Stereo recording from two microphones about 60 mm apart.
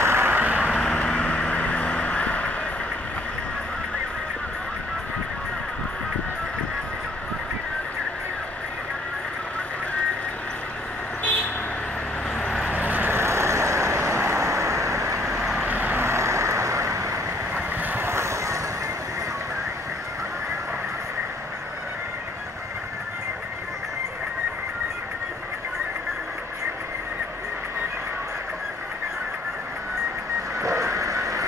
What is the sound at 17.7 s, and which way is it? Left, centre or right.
Vehicle, right.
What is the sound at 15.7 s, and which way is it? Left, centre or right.
Vehicle, right.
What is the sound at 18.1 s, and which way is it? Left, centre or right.
Vehicle, right.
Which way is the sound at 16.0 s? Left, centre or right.
Right.